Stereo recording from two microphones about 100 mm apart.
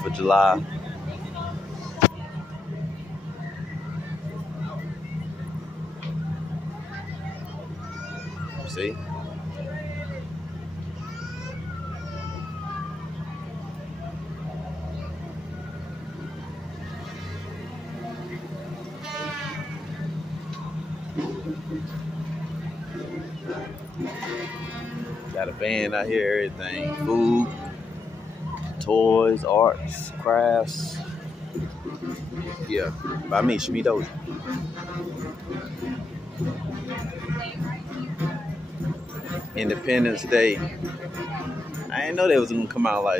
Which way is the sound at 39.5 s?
5° right (ahead or behind).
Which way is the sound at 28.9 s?
15° left (ahead or behind).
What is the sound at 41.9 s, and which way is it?
Speech, centre (ahead or behind).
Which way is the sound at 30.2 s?
5° left (ahead or behind).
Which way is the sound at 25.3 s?
10° left (ahead or behind).